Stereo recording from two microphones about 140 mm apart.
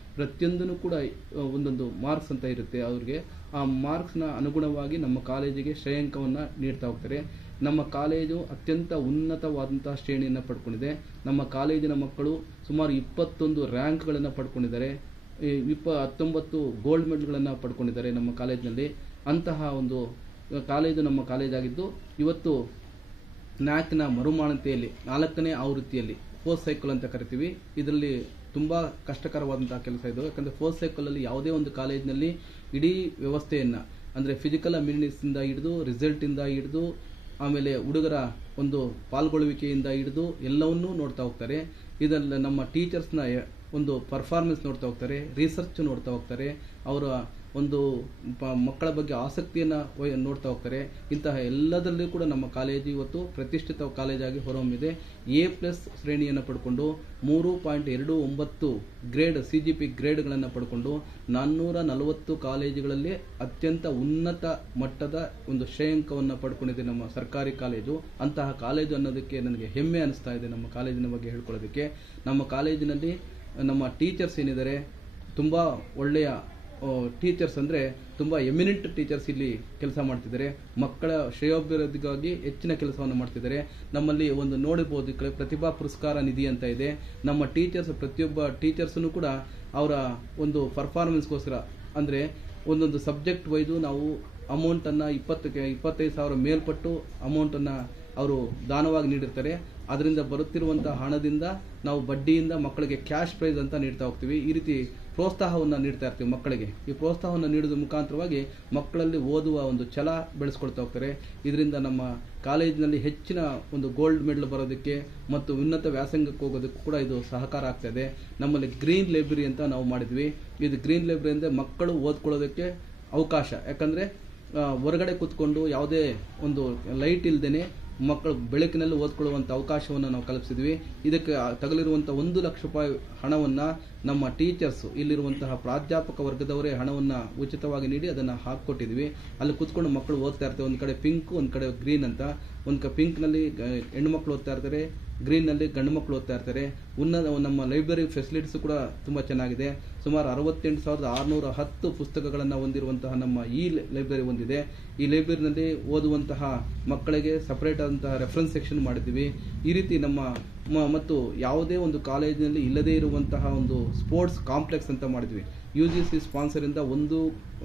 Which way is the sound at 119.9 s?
Centre (ahead or behind).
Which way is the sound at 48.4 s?
Centre (ahead or behind).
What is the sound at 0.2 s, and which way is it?
A man's voice, centre (ahead or behind).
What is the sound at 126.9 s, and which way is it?
A man's voice, centre (ahead or behind).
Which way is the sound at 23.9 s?
5° right (ahead or behind).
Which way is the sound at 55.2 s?
Centre (ahead or behind).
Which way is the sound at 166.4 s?
Centre (ahead or behind).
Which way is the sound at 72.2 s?
Centre (ahead or behind).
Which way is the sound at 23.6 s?
Centre (ahead or behind).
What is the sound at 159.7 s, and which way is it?
A man's voice, centre (ahead or behind).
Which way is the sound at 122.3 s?
Centre (ahead or behind).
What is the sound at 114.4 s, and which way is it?
A man's voice, centre (ahead or behind).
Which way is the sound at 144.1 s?
Centre (ahead or behind).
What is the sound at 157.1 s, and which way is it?
A man's voice, centre (ahead or behind).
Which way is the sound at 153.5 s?
Centre (ahead or behind).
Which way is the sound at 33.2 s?
5° right (ahead or behind).